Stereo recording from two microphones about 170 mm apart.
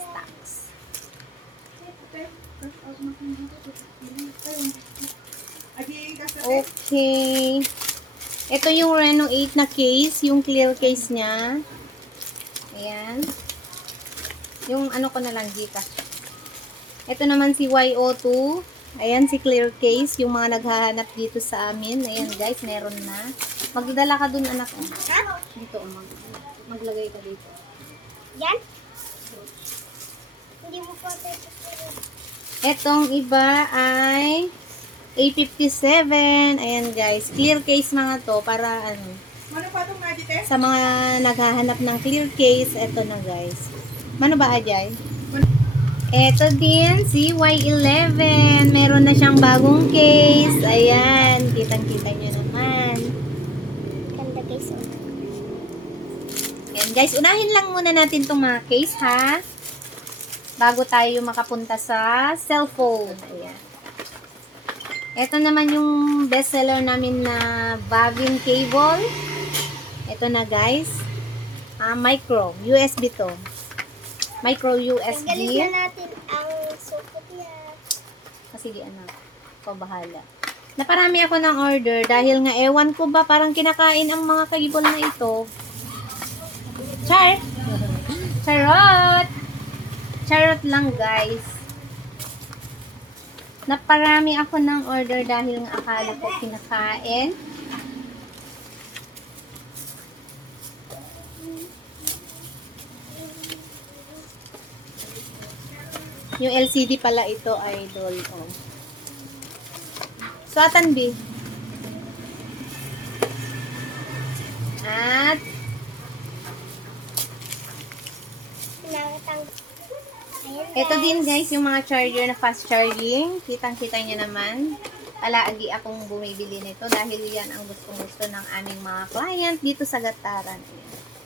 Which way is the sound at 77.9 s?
25° left (ahead or behind).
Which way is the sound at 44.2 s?
35° left (ahead or behind).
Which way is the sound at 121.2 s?
15° left (ahead or behind).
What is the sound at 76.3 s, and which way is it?
Child singing, 35° right (ahead or behind).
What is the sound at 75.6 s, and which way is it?
A child's voice, 45° right (ahead or behind).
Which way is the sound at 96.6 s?
30° left (ahead or behind).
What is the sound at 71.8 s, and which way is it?
Speech, 25° left (ahead or behind).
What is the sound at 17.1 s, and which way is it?
Speech, 25° left (ahead or behind).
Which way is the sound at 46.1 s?
30° left (ahead or behind).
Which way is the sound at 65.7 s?
25° left (ahead or behind).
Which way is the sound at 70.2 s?
25° left (ahead or behind).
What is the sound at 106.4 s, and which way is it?
Speech, 25° left (ahead or behind).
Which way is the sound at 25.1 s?
35° right (ahead or behind).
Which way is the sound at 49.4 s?
30° left (ahead or behind).